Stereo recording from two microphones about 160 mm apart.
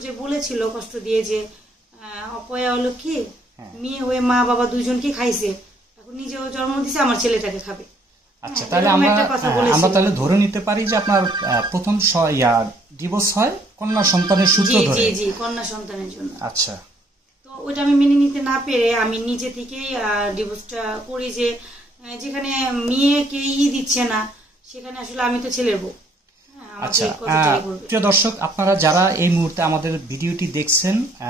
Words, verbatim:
যে বলেছিল কষ্ট দিয়ে যে অপয়া অলক্ষী মেয়ে হয়ে মা বাবা দুইজনকে খাইছে, এখন নিজেও জন্ম দিছে, আমার ছেলেটাকে খাবে। আচ্ছা, তাহলে আমরা আমরা তাহলে ধরে নিতে পারি যে আপনার প্রথম ডিভোর্স হয় কন্যা সন্তানের সূত্র ধরে। জি জি, কন্যা সন্তানের জন্য। আচ্ছা, তো ওইটা আমি মেনে নিতে না পেরে আমি নিজে থেকেই ডিভোর্সটা করি, যে যেখানে মেয়েকেই দিচ্ছে না সেখানে আসলে আমি তো ছেলের বউ। আচ্ছা, প্রিয় দর্শক, আপনারা যারা এই মুহূর্তে আমাদের ভিডিওটি দেখছেন,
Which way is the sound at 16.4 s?
20° right (ahead or behind).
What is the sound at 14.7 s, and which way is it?
Speech, 5° right (ahead or behind).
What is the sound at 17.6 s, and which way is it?
A woman's voice, 5° right (ahead or behind).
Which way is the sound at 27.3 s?
15° right (ahead or behind).